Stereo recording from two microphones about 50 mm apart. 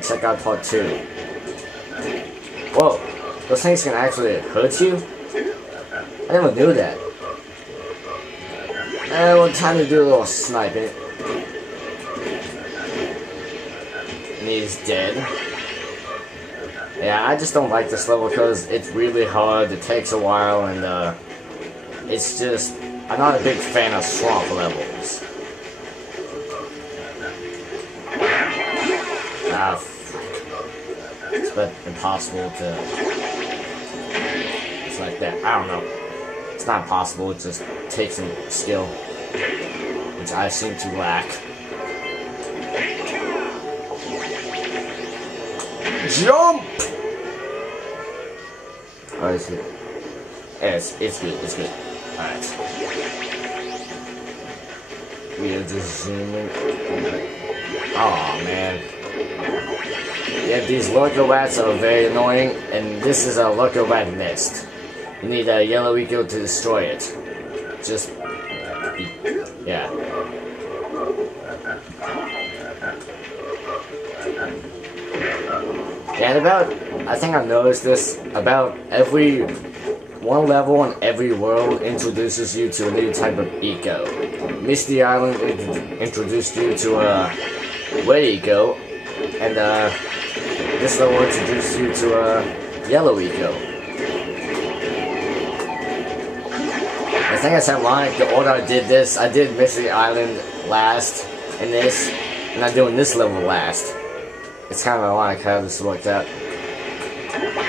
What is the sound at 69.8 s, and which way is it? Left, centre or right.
Speech, centre.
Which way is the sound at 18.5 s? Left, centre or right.
Right.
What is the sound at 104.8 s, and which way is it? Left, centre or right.
Speech, right.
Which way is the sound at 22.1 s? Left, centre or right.
Right.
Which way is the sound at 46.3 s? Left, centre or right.
Right.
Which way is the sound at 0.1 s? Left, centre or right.
Right.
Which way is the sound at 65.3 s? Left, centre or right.
Right.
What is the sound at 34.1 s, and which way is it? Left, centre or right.
Music, centre.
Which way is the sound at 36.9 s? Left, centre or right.
Right.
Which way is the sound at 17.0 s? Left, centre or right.
Right.